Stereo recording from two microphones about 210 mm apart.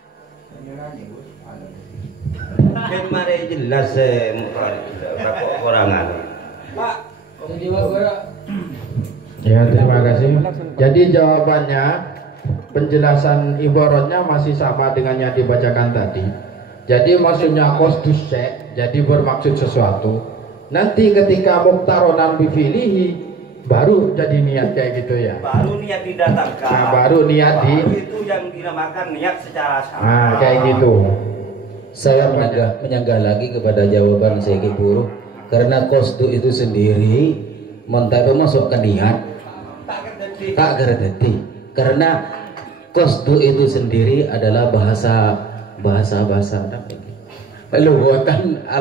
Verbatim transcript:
Ben mare jelas e kok orang Pak. Ya, terima kasih. Jadi jawabannya, penjelasan ibaratnya masih sama dengan yang dibacakan tadi. Jadi maksudnya qasdus syai', jadi bermaksud sesuatu. Nanti ketika muqtaronan bifilihi baru jadi niat kayak gitu ya. Baru niat didatangkan. Nah, baru niat baru di itu yang dinamakan niat secara syar'i. Nah, kayak gitu. Saya menyanggah, menyanggah lagi kepada jawaban Syekh Guru, karena qasdu itu sendiri mentapa masuk ke niat tak gerti. Karena qasdu itu sendiri adalah bahasa bahasa bahasa apa? Lughatan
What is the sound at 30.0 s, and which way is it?
A man's voice, 45° left (ahead or behind).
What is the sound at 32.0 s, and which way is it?
A man's voice, 45° left (ahead or behind).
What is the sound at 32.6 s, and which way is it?
A man's voice, 45° left (ahead or behind).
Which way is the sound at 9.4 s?
50° left (ahead or behind).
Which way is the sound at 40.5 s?
45° left (ahead or behind).